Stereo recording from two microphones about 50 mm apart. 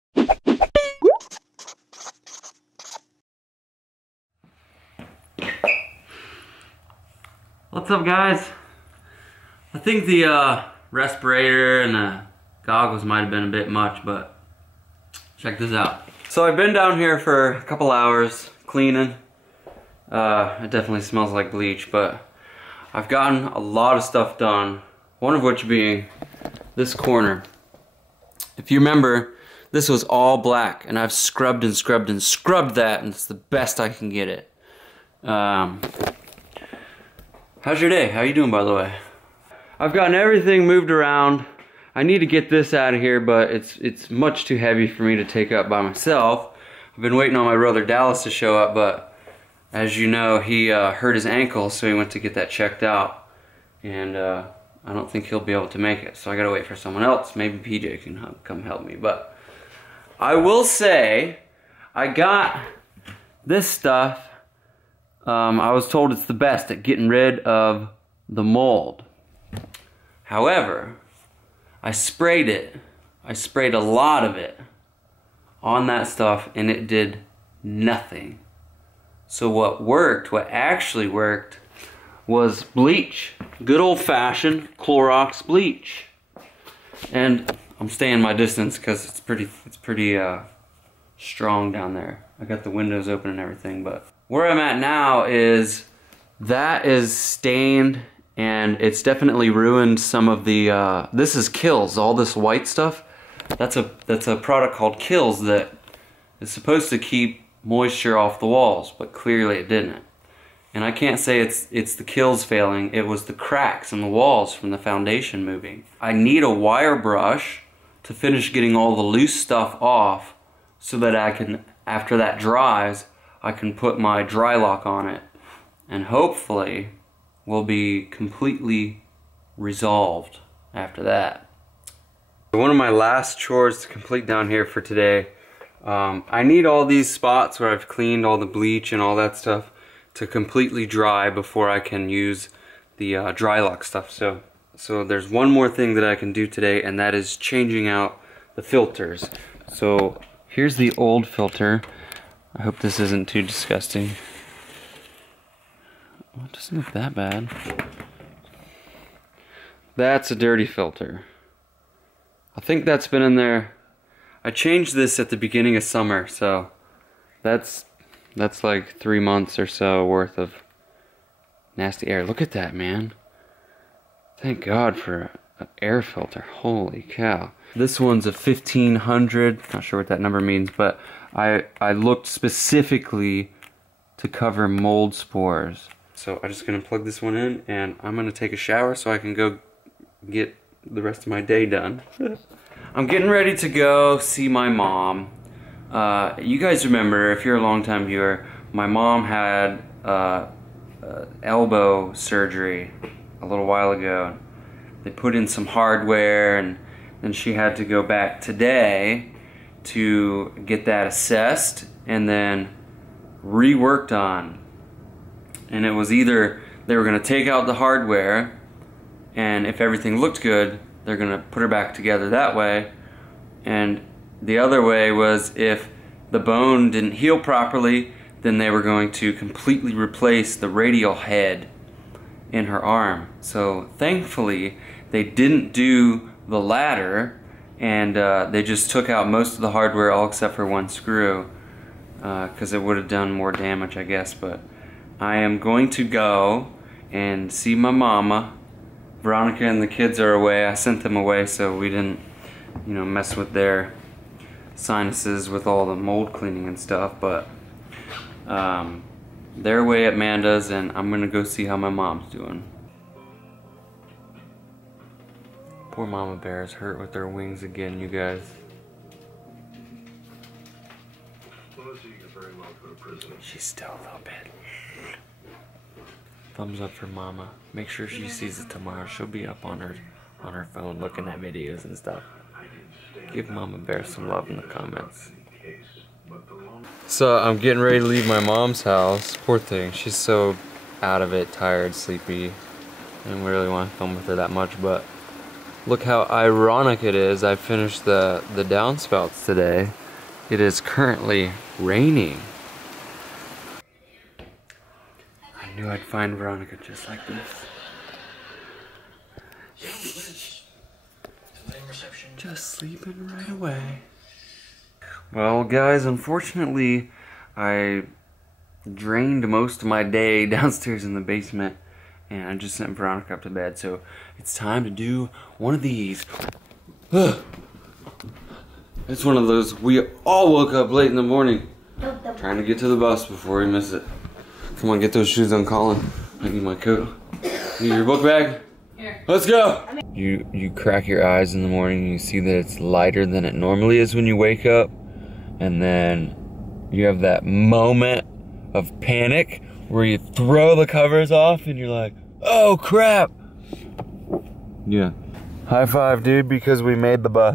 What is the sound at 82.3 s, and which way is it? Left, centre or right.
Speech, right.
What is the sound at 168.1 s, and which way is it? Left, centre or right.
Speech, centre.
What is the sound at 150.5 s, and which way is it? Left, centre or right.
Speech, right.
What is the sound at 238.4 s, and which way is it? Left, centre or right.
Speech, centre.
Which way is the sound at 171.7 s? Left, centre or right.
Centre.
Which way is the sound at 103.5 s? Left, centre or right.
Centre.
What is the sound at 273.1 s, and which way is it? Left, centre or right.
Speech, centre.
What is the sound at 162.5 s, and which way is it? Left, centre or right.
Speech, centre.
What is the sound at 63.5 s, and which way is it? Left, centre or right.
Speech, right.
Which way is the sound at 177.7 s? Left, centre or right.
Right.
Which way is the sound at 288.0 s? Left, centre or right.
Centre.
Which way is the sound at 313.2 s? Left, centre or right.
Centre.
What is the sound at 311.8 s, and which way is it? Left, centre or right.
Speech, centre.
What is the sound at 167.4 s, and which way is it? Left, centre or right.
Speech, right.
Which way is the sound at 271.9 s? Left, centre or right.
Left.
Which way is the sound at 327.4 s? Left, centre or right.
Centre.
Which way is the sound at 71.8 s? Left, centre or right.
Centre.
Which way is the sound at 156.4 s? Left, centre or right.
Centre.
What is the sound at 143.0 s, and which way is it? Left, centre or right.
Speech, centre.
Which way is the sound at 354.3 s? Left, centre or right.
Left.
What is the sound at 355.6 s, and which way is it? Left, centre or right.
Speech, right.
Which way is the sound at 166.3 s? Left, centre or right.
Right.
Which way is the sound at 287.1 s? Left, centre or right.
Centre.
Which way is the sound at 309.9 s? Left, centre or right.
Centre.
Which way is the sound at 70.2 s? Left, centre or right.
Centre.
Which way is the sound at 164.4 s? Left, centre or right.
Centre.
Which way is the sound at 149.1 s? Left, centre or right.
Right.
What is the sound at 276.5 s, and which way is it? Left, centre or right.
Speech, centre.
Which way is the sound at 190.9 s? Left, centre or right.
Centre.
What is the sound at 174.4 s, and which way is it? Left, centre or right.
Speech, centre.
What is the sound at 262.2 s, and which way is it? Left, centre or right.
Speech, centre.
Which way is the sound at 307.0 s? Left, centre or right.
Centre.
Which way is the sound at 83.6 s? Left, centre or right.
Centre.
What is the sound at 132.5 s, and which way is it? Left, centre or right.
Speech, centre.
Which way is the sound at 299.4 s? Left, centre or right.
Right.